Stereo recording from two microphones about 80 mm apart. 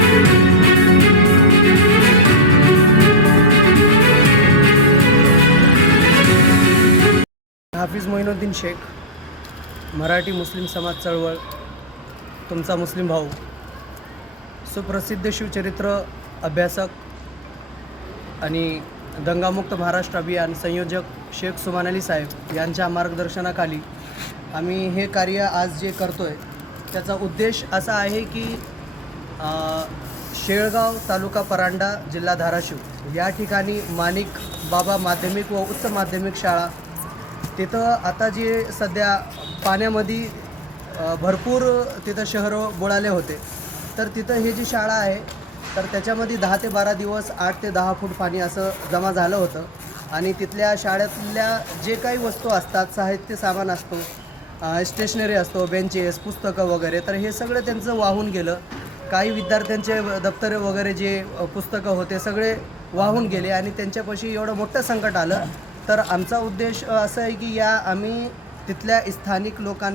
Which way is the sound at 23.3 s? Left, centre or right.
Right.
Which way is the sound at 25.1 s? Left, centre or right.
Right.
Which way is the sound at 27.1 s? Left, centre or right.
Right.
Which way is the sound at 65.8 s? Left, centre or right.
Right.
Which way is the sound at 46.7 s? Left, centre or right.
Right.